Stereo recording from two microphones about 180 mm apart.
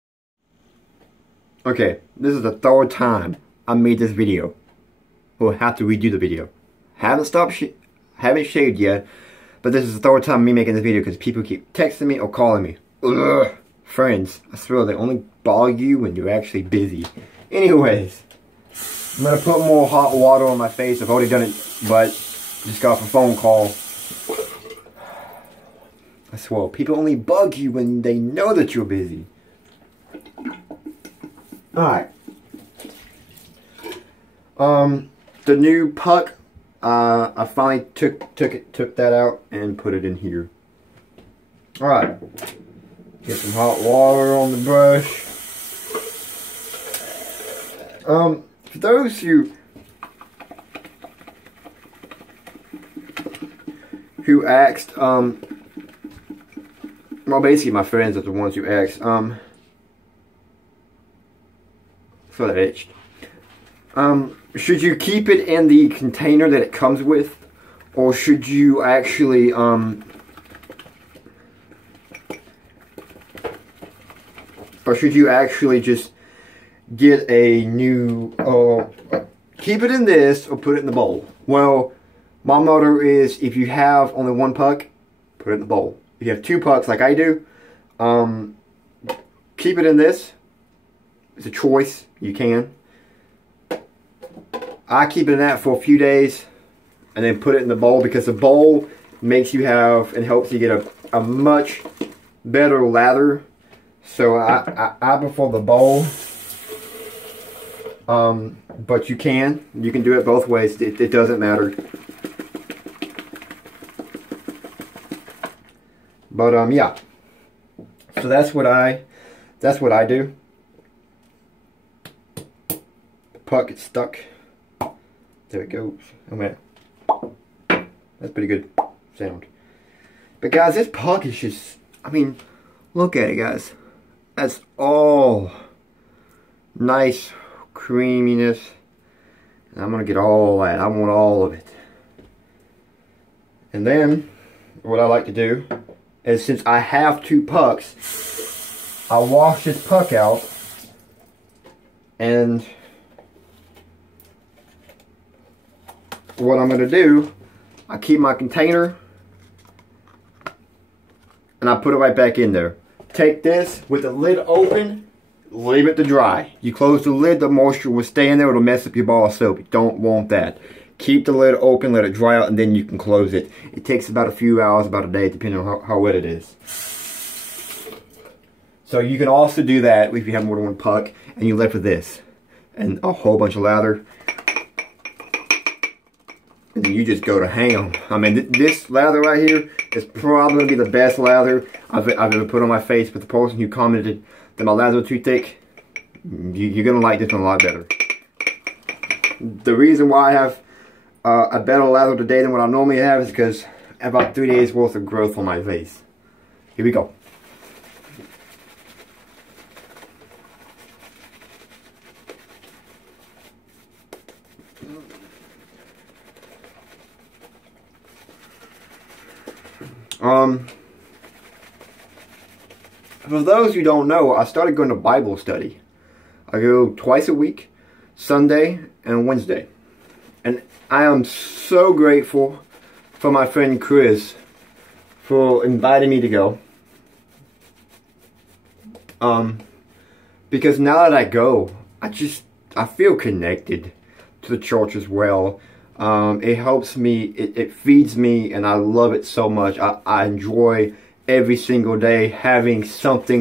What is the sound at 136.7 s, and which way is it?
Speech, 5° right (ahead or behind).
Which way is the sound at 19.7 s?
5° left (ahead or behind).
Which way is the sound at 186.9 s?
15° right (ahead or behind).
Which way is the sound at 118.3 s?
5° left (ahead or behind).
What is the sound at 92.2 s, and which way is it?
Speech, 10° right (ahead or behind).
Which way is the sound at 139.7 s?
10° right (ahead or behind).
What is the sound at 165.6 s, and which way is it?
Speech, 5° right (ahead or behind).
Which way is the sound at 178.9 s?
10° left (ahead or behind).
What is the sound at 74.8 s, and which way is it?
Speech, 10° right (ahead or behind).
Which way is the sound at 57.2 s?
10° right (ahead or behind).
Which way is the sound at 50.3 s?
5° right (ahead or behind).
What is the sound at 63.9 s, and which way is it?
Speech, 10° right (ahead or behind).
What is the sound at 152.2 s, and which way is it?
Speech, 5° left (ahead or behind).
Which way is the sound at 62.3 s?
10° right (ahead or behind).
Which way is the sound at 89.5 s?
5° right (ahead or behind).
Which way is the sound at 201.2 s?
15° right (ahead or behind).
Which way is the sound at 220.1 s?
5° right (ahead or behind).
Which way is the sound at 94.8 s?
Centre (ahead or behind).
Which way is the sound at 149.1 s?
15° left (ahead or behind).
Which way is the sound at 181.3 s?
Centre (ahead or behind).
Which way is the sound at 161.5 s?
10° right (ahead or behind).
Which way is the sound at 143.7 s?
5° left (ahead or behind).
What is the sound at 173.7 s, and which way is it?
Speech, 15° right (ahead or behind).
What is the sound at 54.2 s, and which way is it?
Speech, 10° right (ahead or behind).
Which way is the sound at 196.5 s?
5° right (ahead or behind).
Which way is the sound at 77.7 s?
5° left (ahead or behind).